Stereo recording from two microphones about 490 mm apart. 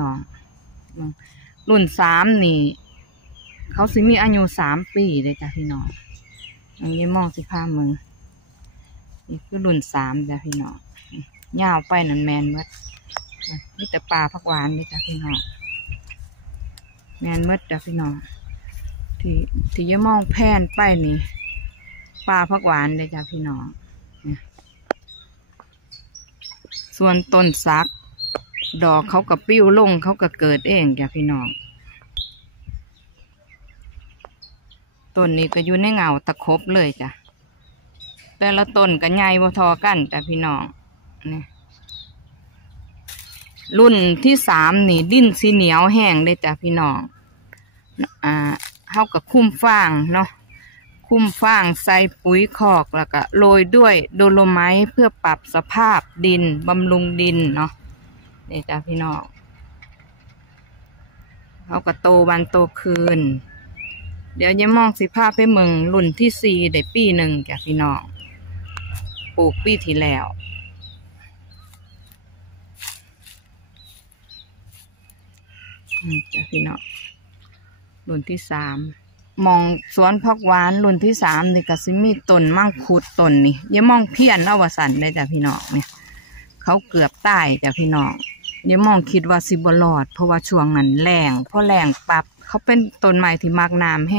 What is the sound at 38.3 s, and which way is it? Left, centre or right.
Speech, left.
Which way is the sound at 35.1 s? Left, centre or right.
Left.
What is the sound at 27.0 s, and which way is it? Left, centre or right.
Speech, left.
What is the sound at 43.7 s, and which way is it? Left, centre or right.
Speech, left.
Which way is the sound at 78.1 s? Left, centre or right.
Left.